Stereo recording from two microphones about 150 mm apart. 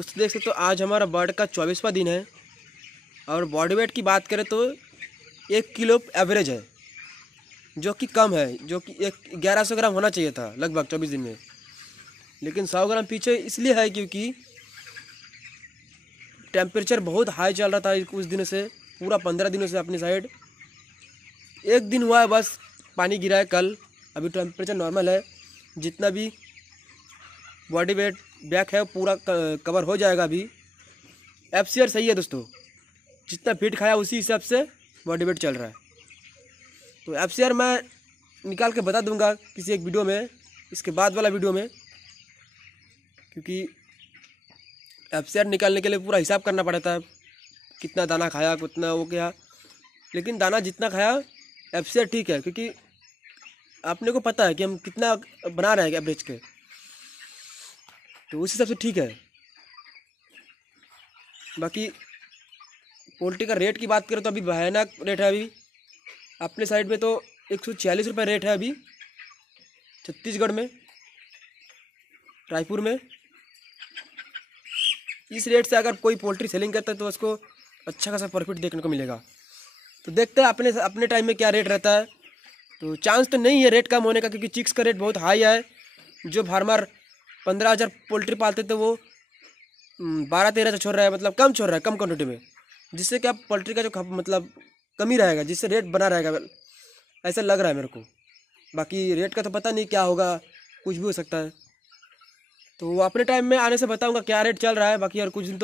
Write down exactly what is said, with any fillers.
दोस्तों देख सकते हो आज हमारा बर्ड का चौबीसवां दिन है और बॉडी वेट की बात करें तो एक किलो एवरेज है, जो कि कम है, जो कि एक ग्यारह सौ ग्राम होना चाहिए था लगभग चौबीस दिन में, लेकिन सौ ग्राम पीछे इसलिए है क्योंकि टेम्परेचर बहुत हाई चल रहा था कुछ दिनों से, पूरा पंद्रह दिनों से अपनी साइड। एक दिन हुआ है बस पानी गिरा है कल, अभी टेम्परेचर नॉर्मल है। जितना भी बॉडी वेट बैक है वो पूरा कवर हो जाएगा। अभी एफ सी आर सही है दोस्तों, जितना फीड खाया उसी हिसाब से बॉडी वेट चल रहा है। तो एफ सी आर मैं निकाल के बता दूंगा किसी एक वीडियो में, इसके बाद वाला वीडियो में, क्योंकि एफ सी आर निकालने के लिए पूरा हिसाब करना पड़ता है, कितना दाना खाया कितना वो क्या। लेकिन दाना जितना खाया एफ सी आर ठीक है, क्योंकि आपने को पता है कि हम कितना बना रहे हैं एवरेज के, तो उस हिसाब से ठीक है। बाकी पोल्ट्री का रेट की बात करें तो अभी भयानक रेट है। अभी अपने साइड में तो एक सौ छियालीस रुपये रेट है अभी छत्तीसगढ़ में, रायपुर में। इस रेट से अगर कोई पोल्ट्री सेलिंग करता है तो उसको अच्छा खासा प्रॉफिट देखने को मिलेगा। तो देखते हैं अपने अपने टाइम में क्या रेट रहता है। तो चांस तो नहीं है रेट कम होने का, क्योंकि चिक्स का रेट बहुत हाई है। जो फार्मर पंद्रह हज़ार पोल्ट्री पालते थे वो बारह तेरह से छोड़ रहा है, मतलब कम छोड़ रहा है, कम क्वान्टिटी में, जिससे क्या पोल्ट्री का जो मतलब कमी रहेगा, जिससे रेट बना रहेगा, ऐसा लग रहा है मेरे को। बाकी रेट का तो पता नहीं क्या होगा, कुछ भी हो सकता है। तो अपने टाइम में आने से बताऊंगा क्या रेट चल रहा है। बाकी और कुछ दिन तो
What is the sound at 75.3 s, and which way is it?
Speech, 5° right (ahead or behind).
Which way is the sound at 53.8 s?
10° right (ahead or behind).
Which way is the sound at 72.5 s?
5° right (ahead or behind).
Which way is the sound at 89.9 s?
Centre (ahead or behind).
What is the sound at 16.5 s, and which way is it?
Speech, 10° right (ahead or behind).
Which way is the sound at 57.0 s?
5° right (ahead or behind).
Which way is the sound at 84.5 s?
10° right (ahead or behind).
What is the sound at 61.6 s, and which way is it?
A man's voice, 10° right (ahead or behind).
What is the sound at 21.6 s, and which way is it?
A man's voice, 10° right (ahead or behind).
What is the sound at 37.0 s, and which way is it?
A man's voice, 15° right (ahead or behind).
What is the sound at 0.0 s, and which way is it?
Speech, 5° right (ahead or behind).